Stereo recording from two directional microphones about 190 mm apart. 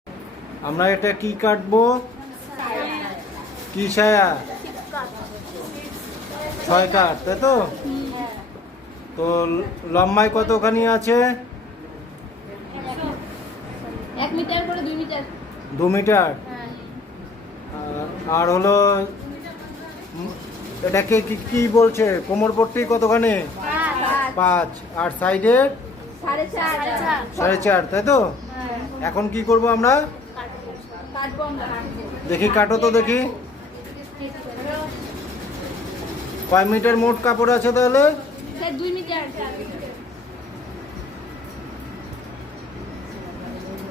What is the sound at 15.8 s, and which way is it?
Speech, 15° left (ahead or behind).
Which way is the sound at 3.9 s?
15° left (ahead or behind).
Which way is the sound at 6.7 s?
15° left (ahead or behind).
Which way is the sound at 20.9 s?
15° left (ahead or behind).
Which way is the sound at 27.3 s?
15° left (ahead or behind).